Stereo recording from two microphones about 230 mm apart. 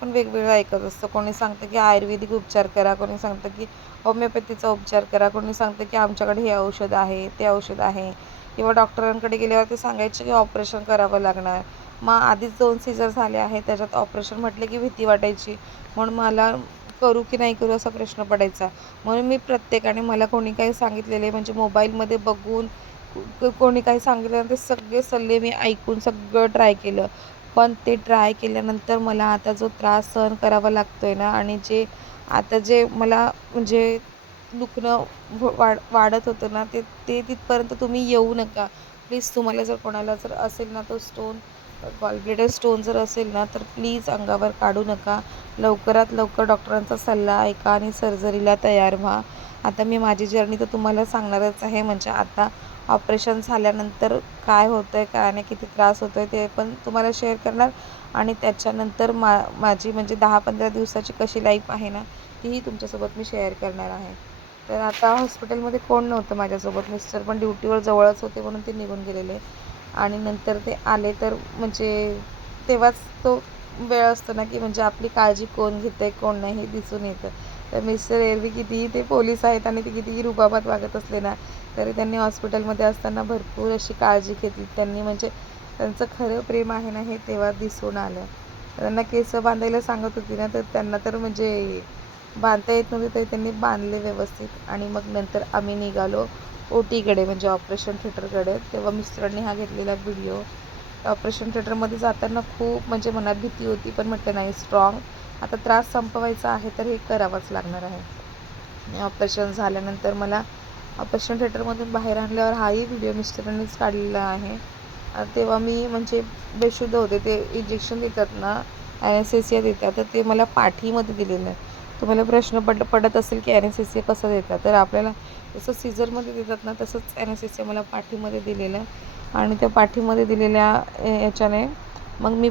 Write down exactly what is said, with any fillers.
पण वेगवेगळं ऐकत असतो. कोणी सांगतं की आयुर्वेदिक उपचार करा, कोणी सांगतं की होमिओपॅथीचा उपचार करा, कोणी सांगतं की आमच्याकडे हे औषध आहे, ते औषध आहे, किंवा डॉक्टरांकडे गेल्यावर ते सांगायचे की ऑपरेशन करावं लागणार. मग आधीच दोन सीझर झाले आहे, त्याच्यात ऑपरेशन म्हटलं की भीती वाटायची, म्हणून मला करू की नाही करू असा प्रश्न पडायचा. म्हणून मी प्रत्येकाने मला कोणी काही सांगितलेले म्हणजे मोबाईलमध्ये बघून कोणी काही सांगितलं ते सगळे सल्ले मी ऐकून सगळं ट्राय केलं. पण ते ट्राय केल्यानंतर मला आता जो त्रास सहन करावा लागतो आहे ना, आणि जे आता जे मला म्हणजे दुखणं वाढ वाढत होतं ना, ते ते तिथपर्यंत तुम्ही येऊ नका प्लीज. तुम्हाला जर कोणाला जर असेल ना तो स्टोन, गॉलब्लेडर स्टोन जर असेल ना, तर प्लीज अंगावर काढू नका. लवकरात लवकर डॉक्टरांचा सल्ला ऐका आणि सर्जरीला तयार व्हा. आता मी माझी जर्नी तर तुम्हाला सांगणारच आहे. म्हणजे आता ऑपरेशन झाल्यानंतर काय होतं आहे, काय नाही, किती त्रास होतो आहे ते पण तुम्हाला शेअर करणार. आणि त्याच्यानंतर मा माझी म्हणजे दहा पंधरा दिवसाची कशी लाईफ आहे ना, तीही तुमच्यासोबत मी शेअर करणार आहे. तर आता हॉस्पिटलमध्ये कोण नव्हतं माझ्यासोबत, मिस्टर पण ड्युटीवर जवळच होते म्हणून ते निघून गेलेले. आणि नंतर ते आले तर म्हणजे तेव्हाच तो वेळ असतो ना की म्हणजे आपली काळजी कोण घेतं आहे कोण नाही हे दिसून येतं. तर मिस्टर एरवी कितीही ते पोलीस आहेत आणि ते कितीही रुबाबात वागत असले ना, तरी त्यांनी हॉस्पिटलमध्ये असताना भरपूर अशी काळजी घेतली त्यांनी. म्हणजे त्यांचं खरं प्रेम आहे ना हे तेव्हा दिसून आलं. त्यांना केस बांधायला सांगत होती ना, तर त्यांना तर म्हणजे बांधता येत नव्हते तरी त्यांनी बांधले व्यवस्थित. आणि मग नंतर आम्ही निघालो ओटीकडे म्हणजे ऑपरेशन थिएटरकडे. तेव्हा मिस्टरांनी हा घेतलेला व्हिडिओ. ऑपरेशन थिएटरमध्ये जाताना खूप म्हणजे मनात भीती होती, पण म्हटलं नाही स्ट्रॉंग, आता त्रास संपवायचा आहे तर हे करावंच लागणार आहे. ऑपरेशन झाल्यानंतर मला ऑपरेशन थिएटरमधून बाहेर आणल्यावर हाही व्हिडिओ मिस्टरांनीच काढलेला आहे. तेव्हा मी म्हणजे बेशुद्ध होते. ते इंजेक्शन देतात ना, ॲनेस्थेसिया देतात, तर ते मला पाठीमध्ये दिलेलं आहे. तुम्हाला प्रश्न पड पडत असेल की ॲनेस्थेसिया कसं देतात, तर आपल्याला जसं सीझरमध्ये देतात ना तसंच ॲनेस्थेसिया मला पाठीमध्ये दिलेलं. आणि त्या पाठीमध्ये दिलेल्या याच्याने मग मी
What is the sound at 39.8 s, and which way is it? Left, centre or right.
Speech, right.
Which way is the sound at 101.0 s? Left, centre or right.
Centre.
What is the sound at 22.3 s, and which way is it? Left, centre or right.
A woman's voice, right.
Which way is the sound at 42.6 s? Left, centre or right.
Right.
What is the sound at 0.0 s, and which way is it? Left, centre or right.
Speech, right.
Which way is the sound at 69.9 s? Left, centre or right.
Centre.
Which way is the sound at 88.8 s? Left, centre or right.
Centre.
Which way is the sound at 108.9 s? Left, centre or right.
Centre.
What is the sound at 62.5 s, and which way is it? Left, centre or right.
Speech, right.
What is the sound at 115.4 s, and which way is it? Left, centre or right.
Speech, centre.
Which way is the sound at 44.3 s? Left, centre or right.
Right.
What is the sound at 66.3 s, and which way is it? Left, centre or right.
A woman's voice, centre.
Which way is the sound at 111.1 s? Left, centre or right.
Centre.